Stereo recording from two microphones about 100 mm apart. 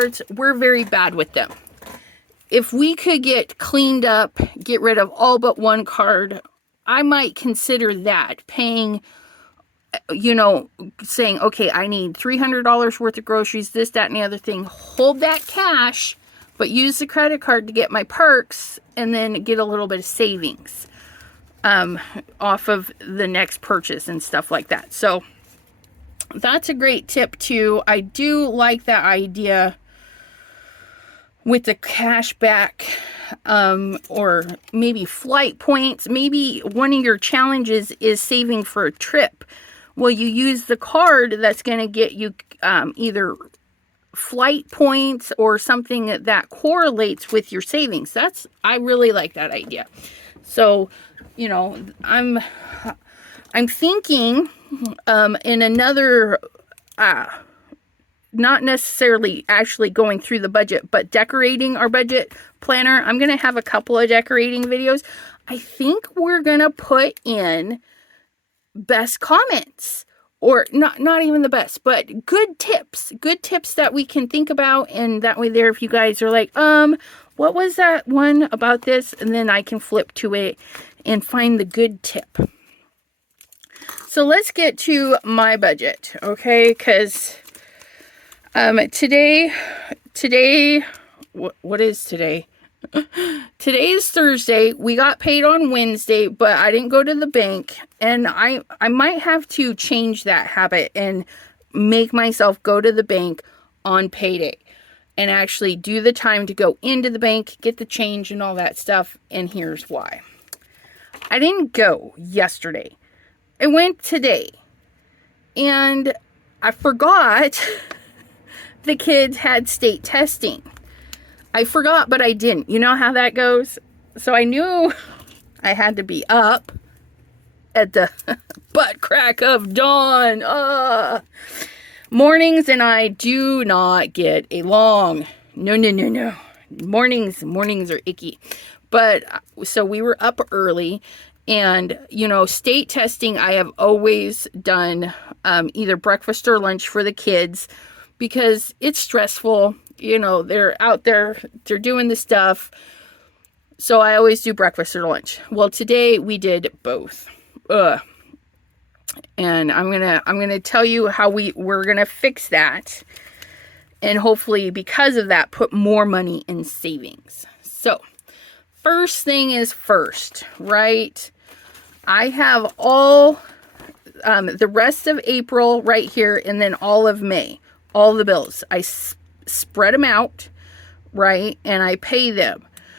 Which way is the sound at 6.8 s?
45° left (ahead or behind).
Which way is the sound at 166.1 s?
35° left (ahead or behind).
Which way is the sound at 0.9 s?
50° left (ahead or behind).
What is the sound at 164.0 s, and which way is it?
Speech, 35° left (ahead or behind).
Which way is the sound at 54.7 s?
55° left (ahead or behind).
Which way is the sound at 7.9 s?
55° left (ahead or behind).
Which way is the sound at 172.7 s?
45° left (ahead or behind).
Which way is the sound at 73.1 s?
55° left (ahead or behind).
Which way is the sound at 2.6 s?
55° left (ahead or behind).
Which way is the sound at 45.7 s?
20° left (ahead or behind).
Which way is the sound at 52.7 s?
35° left (ahead or behind).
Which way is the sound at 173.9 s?
30° left (ahead or behind).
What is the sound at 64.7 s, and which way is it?
Speech, 25° left (ahead or behind).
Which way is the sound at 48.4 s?
80° left.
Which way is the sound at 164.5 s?
15° left (ahead or behind).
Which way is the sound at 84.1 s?
15° left (ahead or behind).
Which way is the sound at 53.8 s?
30° left (ahead or behind).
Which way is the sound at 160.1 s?
45° left (ahead or behind).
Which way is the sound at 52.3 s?
50° left (ahead or behind).